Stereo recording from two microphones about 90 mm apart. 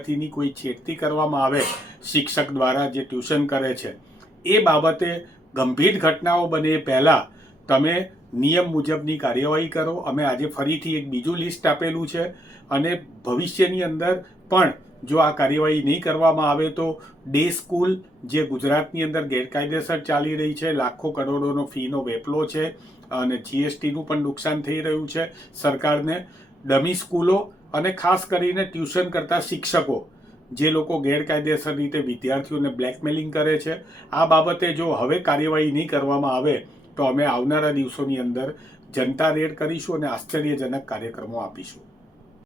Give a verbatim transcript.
ની કોઈ છેડતી કરવામાં આવે શિક્ષક દ્વારા જે ટ્યુશન કરે છે એ બાબતે ગંભીર ઘટનાઓ બને પહેલાં તમે નિયમ મુજબની કાર્યવાહી કરો. અમે આજે ફરીથી એક બીજું લિસ્ટ આપેલું છે અને ભવિષ્યની અંદર પણ જો આ કાર્યવાહી નહીં કરવામાં આવે તો ડે સ્કૂલ જે ગુજરાતની અંદર ગેરકાયદેસર ચાલી રહી છે, લાખો કરોડોનો ફીનો વેપલો છે અને જીએસટીનું પણ નુકસાન થઈ રહ્યું છે સરકારને, ડમી સ્કૂલો અને ખાસ કરીને ટ્યુશન કરતા શિક્ષકો જે લોકો ગેરકાયદેસર રીતે વિદ્યાર્થીઓને બ્લેકમેલિંગ કરે છે, આ બાબતે જો હવે કાર્યવાહી નહીં કરવામાં આવે તો અમે આવનારા દિવસોની અંદર જનતા રેડ કરીશું અને આશ્ચર્યજનક કાર્યક્રમો આપીશું.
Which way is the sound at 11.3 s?
35° left (ahead or behind).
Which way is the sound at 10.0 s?
45° left (ahead or behind).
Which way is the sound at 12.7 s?
40° left (ahead or behind).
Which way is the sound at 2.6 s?
30° left (ahead or behind).